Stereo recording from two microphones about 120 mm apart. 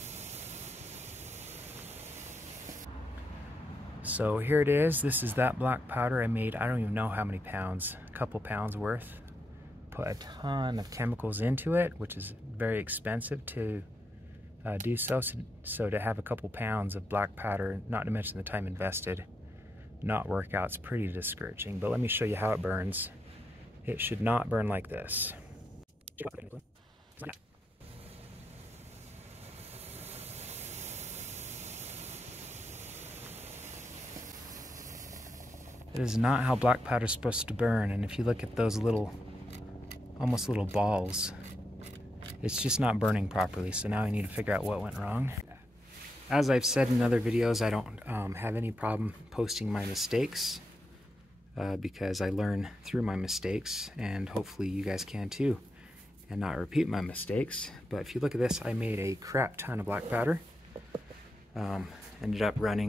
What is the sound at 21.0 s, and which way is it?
Speech, 15° right (ahead or behind).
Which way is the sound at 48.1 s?
20° right (ahead or behind).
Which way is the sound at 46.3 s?
5° right (ahead or behind).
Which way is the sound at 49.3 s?
Centre (ahead or behind).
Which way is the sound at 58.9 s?
25° right (ahead or behind).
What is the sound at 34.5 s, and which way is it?
Vehicle, 30° right (ahead or behind).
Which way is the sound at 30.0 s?
60° right (ahead or behind).